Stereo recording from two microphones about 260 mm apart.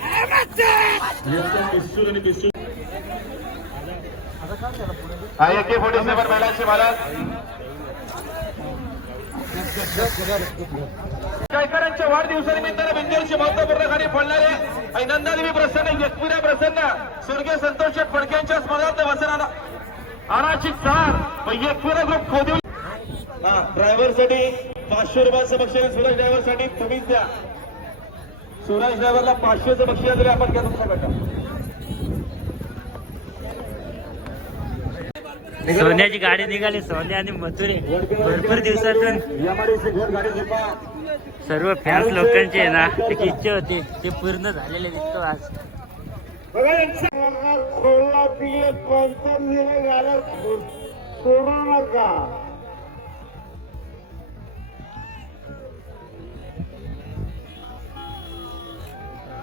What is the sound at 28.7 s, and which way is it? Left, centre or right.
A man's voice, left.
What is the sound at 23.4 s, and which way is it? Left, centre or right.
A man's voice, left.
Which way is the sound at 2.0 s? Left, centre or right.
Left.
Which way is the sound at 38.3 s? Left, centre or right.
Centre.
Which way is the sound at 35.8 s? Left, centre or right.
Centre.